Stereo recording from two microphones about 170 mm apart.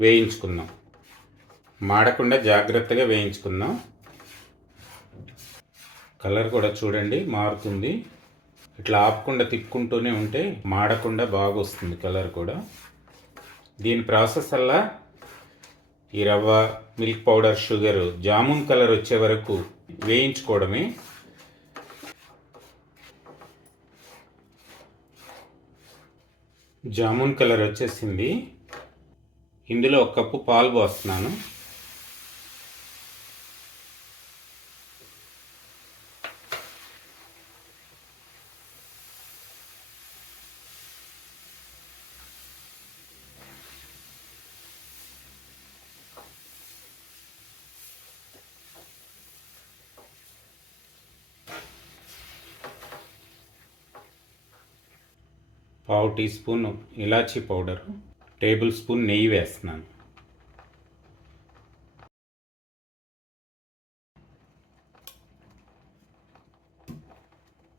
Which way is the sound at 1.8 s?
30° right (ahead or behind).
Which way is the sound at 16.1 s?
25° right (ahead or behind).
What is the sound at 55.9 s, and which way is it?
Speech, 35° right (ahead or behind).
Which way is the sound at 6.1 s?
35° right (ahead or behind).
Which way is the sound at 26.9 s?
30° right (ahead or behind).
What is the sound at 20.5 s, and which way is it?
Speech, 20° right (ahead or behind).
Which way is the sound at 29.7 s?
50° right (ahead or behind).